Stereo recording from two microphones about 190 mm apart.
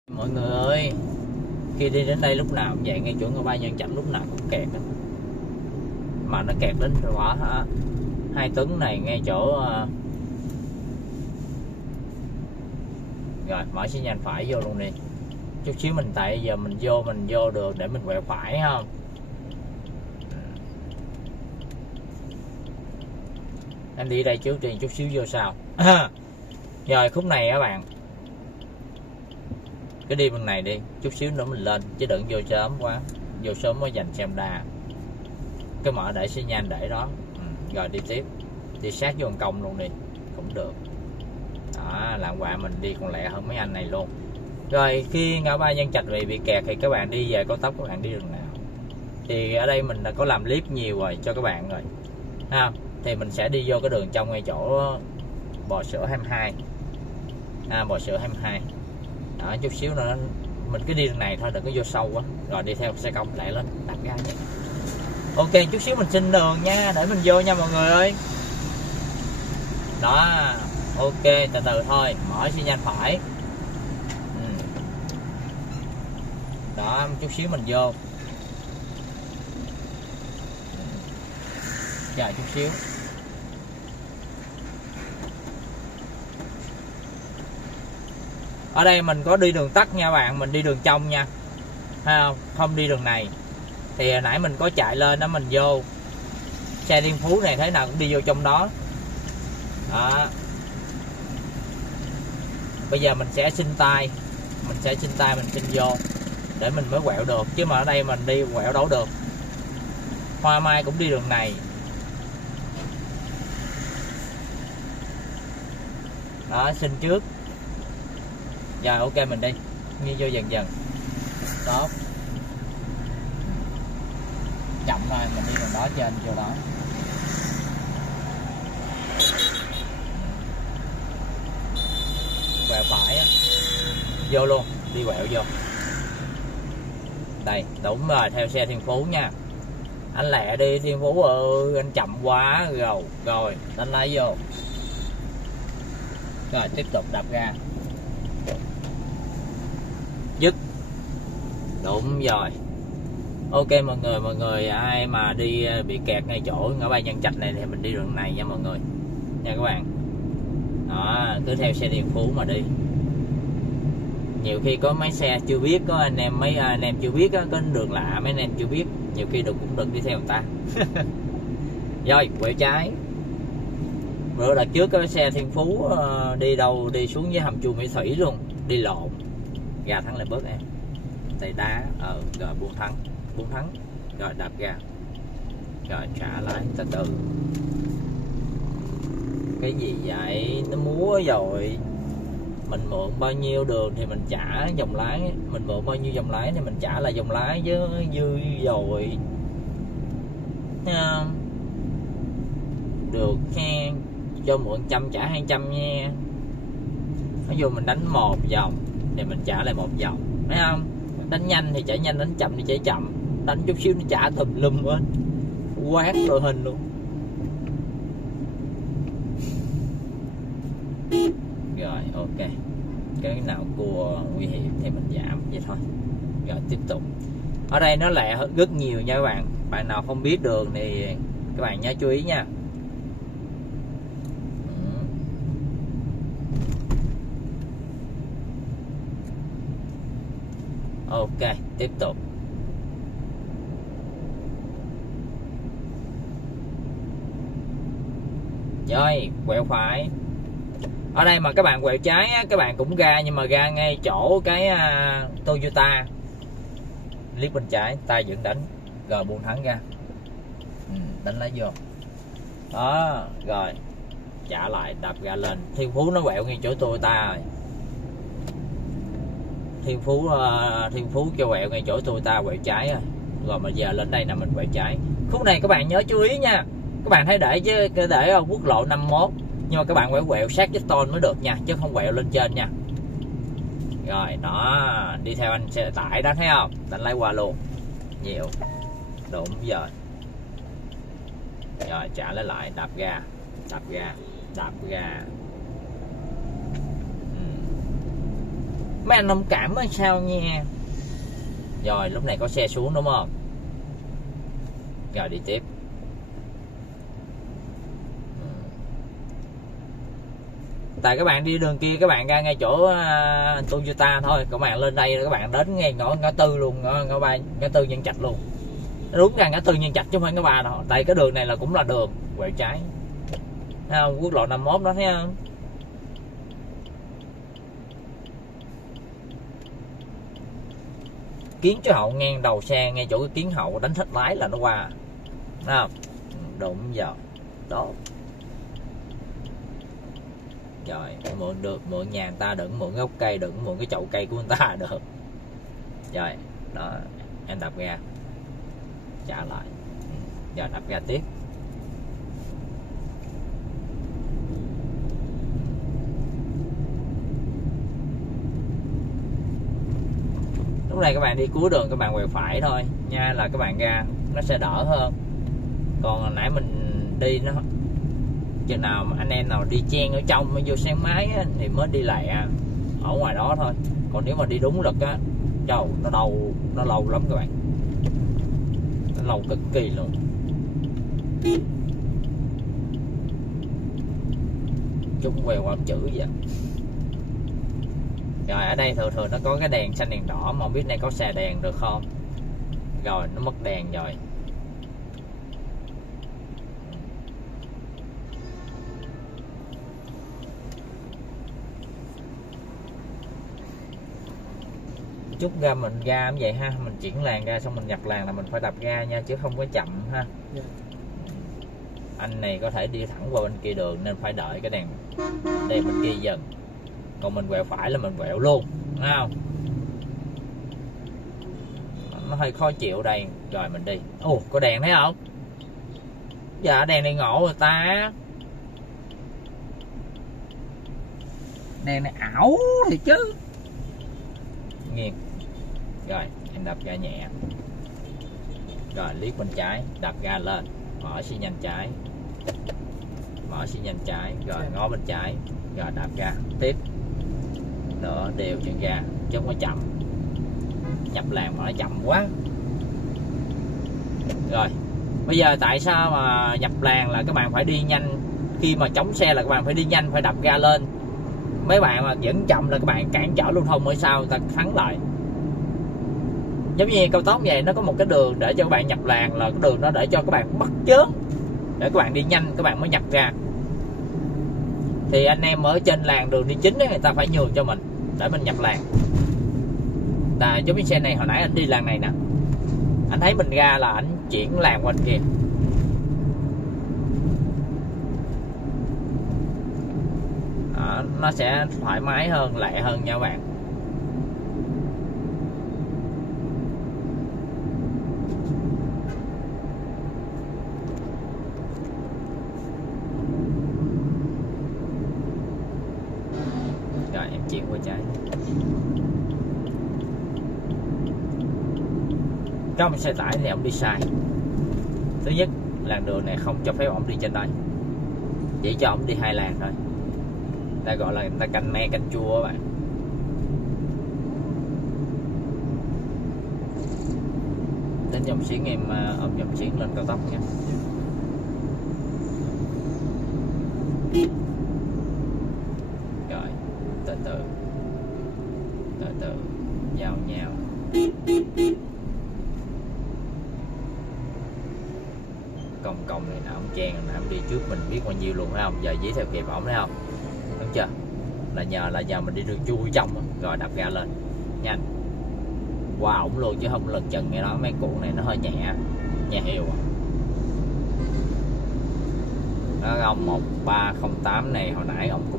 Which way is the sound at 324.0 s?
35° left (ahead or behind).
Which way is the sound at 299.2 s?
30° left (ahead or behind).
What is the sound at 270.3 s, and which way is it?
Speech, 30° left (ahead or behind).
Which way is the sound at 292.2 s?
30° left (ahead or behind).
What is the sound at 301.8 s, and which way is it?
Speech, 30° left (ahead or behind).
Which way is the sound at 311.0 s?
30° left (ahead or behind).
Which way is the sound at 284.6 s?
35° left (ahead or behind).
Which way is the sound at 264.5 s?
30° left (ahead or behind).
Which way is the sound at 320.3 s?
30° left (ahead or behind).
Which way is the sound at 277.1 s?
30° left (ahead or behind).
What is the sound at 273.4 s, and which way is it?
Speech, 30° left (ahead or behind).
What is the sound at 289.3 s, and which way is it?
Speech, 30° left (ahead or behind).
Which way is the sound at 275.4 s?
35° left (ahead or behind).